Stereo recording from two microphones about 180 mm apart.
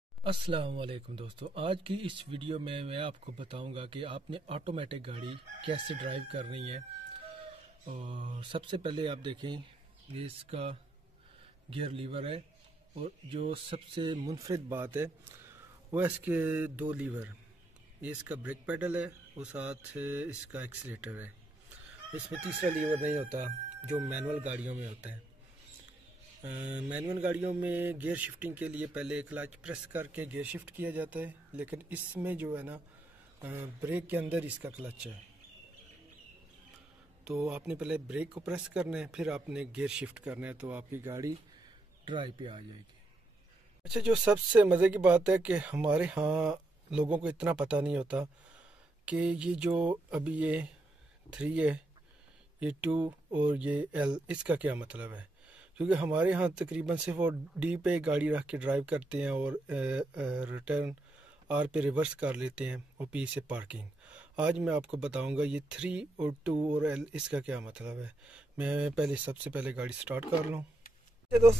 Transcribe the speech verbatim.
अस्सलाम वालेकुम दोस्तों, आज की इस वीडियो में मैं आपको बताऊंगा कि आपने ऑटोमेटिक गाड़ी कैसे ड्राइव करनी है। और सबसे पहले आप देखें, ये इसका गियर लीवर है और जो सबसे मुनफरिद बात है वो इसके दो लीवर, ये इसका ब्रेक पेडल है और साथ इसका एक्सीलेटर है। इसमें तीसरा लीवर नहीं होता जो मैनुअल गाड़ियों में होता है। मैनुअल uh, गाड़ियों में गियर शिफ्टिंग के लिए पहले क्लच प्रेस करके गियर शिफ्ट किया जाता है, लेकिन इसमें जो है ना ब्रेक के अंदर इसका क्लच है, तो आपने पहले ब्रेक को प्रेस करना है, फिर आपने गियर शिफ्ट करना है, तो आपकी गाड़ी ड्राइव पे आ जाएगी। अच्छा, जो सबसे मज़े की बात है कि हमारे यहाँ लोगों को इतना पता नहीं होता कि ये जो अभी ये थ्री है, ये टू और ये एल, इसका क्या मतलब है, क्योंकि हमारे यहाँ तकरीबन सिर्फ वो डी पे गाड़ी रख के ड्राइव करते हैं और रिटर्न आर पे रिवर्स कर लेते हैं और पी से पार्किंग। आज मैं आपको बताऊंगा ये थ्री और टू और एल इसका क्या मतलब है। मैं पहले सबसे पहले गाड़ी स्टार्ट कर लूँ। दोस्तों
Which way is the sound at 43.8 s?
5° right (ahead or behind).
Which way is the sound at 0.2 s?
30° right (ahead or behind).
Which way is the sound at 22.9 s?
10° right (ahead or behind).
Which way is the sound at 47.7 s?
5° right (ahead or behind).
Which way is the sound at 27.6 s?
10° right (ahead or behind).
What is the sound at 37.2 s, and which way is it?
Speech, 5° right (ahead or behind).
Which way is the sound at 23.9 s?
5° right (ahead or behind).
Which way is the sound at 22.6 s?
35° right (ahead or behind).